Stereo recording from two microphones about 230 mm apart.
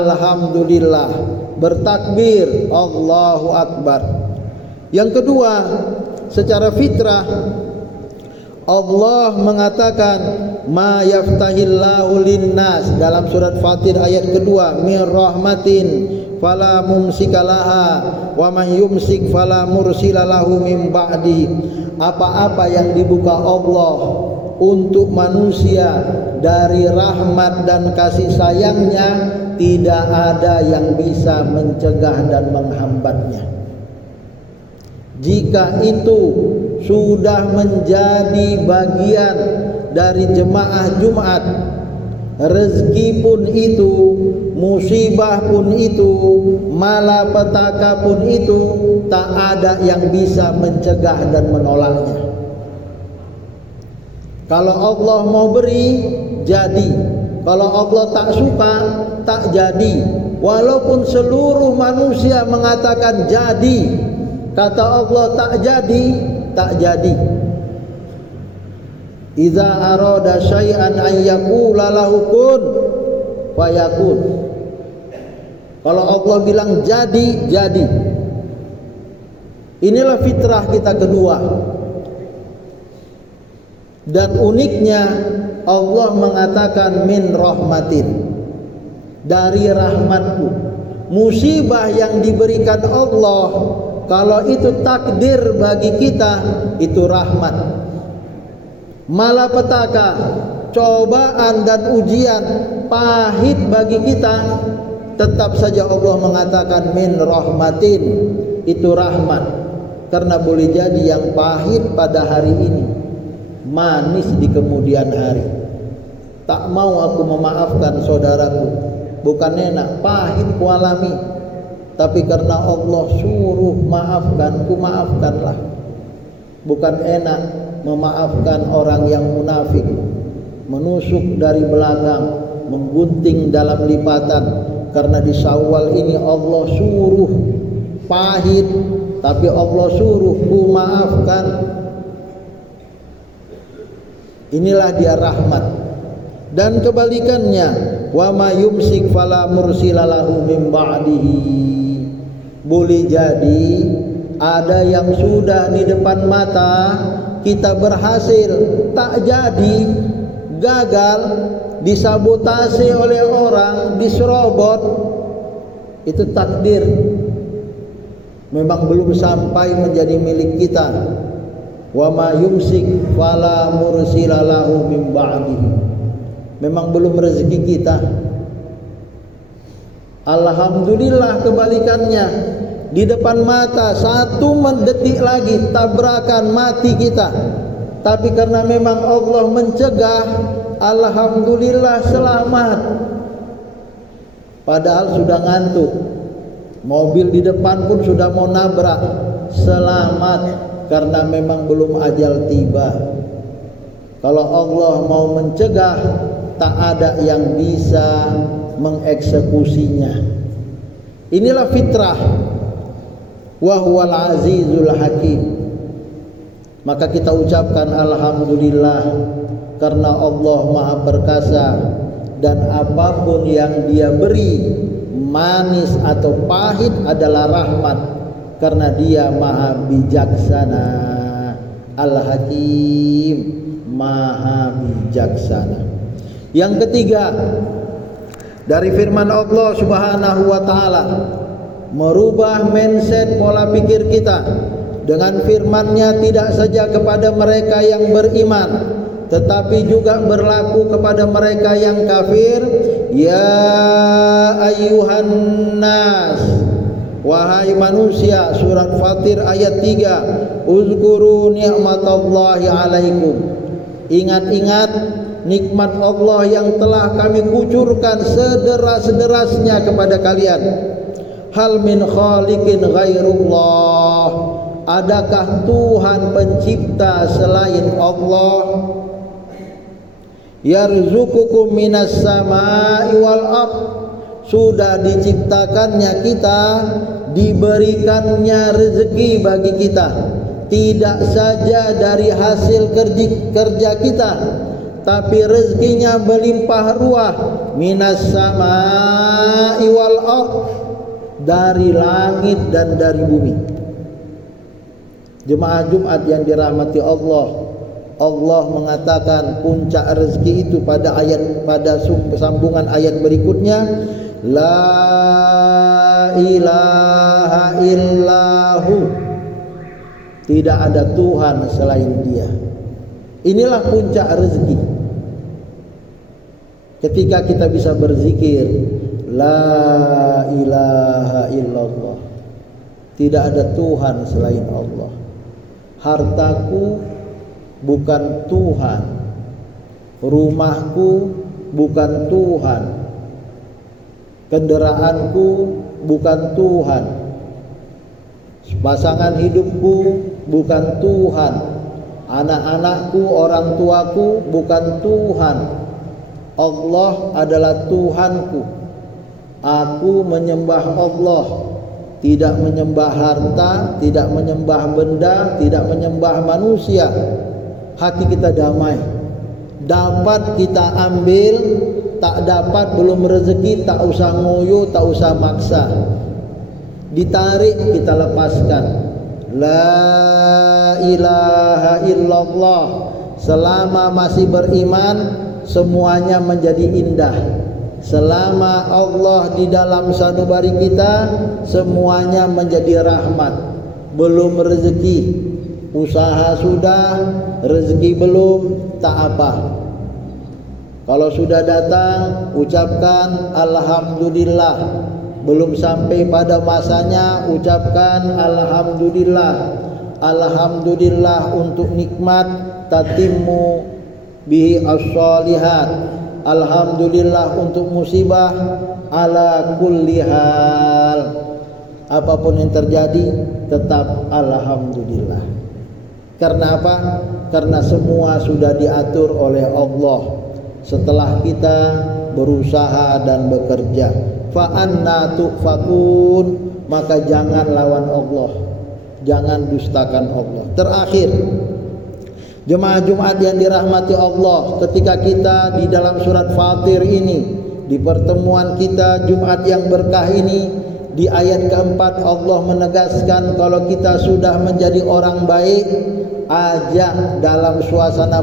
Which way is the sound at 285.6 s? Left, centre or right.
Left.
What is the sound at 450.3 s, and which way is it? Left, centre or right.
A man's voice, left.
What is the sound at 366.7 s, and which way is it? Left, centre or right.
Mantra, left.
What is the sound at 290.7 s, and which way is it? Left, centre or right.
Speech, left.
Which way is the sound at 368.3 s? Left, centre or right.
Left.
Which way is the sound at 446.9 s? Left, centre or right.
Centre.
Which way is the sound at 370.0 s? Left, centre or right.
Left.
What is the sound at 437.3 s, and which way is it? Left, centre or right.
A man's voice, left.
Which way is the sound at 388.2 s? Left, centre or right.
Left.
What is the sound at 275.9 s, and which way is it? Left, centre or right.
Speech, left.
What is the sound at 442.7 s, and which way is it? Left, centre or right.
A man's voice, left.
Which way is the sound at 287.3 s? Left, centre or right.
Left.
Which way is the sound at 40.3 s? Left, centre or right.
Left.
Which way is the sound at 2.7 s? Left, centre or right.
Left.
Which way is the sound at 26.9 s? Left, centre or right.
Left.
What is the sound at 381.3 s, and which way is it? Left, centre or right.
Mantra, left.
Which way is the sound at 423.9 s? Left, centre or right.
Left.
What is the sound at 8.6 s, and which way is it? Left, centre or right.
A man's voice, left.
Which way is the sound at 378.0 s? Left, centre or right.
Left.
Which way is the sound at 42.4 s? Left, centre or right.
Left.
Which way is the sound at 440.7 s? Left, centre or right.
Left.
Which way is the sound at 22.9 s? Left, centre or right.
Left.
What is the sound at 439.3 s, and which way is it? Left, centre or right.
A man's voice, left.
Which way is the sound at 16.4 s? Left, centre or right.
Left.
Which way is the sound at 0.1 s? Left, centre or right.
Left.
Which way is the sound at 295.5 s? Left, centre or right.
Left.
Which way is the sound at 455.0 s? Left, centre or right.
Left.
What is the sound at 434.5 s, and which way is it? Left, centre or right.
Mantra, left.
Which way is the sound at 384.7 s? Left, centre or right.
Left.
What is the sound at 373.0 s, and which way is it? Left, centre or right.
A man's voice, left.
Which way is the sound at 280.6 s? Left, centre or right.
Left.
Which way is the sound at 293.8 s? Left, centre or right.
Left.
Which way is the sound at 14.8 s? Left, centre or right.
Left.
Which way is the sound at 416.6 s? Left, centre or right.
Left.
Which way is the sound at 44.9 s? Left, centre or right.
Left.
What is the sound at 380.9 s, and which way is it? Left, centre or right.
A man's voice, left.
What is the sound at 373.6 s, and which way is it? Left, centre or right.
Mantra, left.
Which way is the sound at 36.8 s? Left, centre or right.
Left.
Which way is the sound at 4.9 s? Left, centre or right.
Left.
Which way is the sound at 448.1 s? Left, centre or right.
Left.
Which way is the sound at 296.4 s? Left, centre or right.
Left.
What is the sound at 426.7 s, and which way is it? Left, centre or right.
Mantra, left.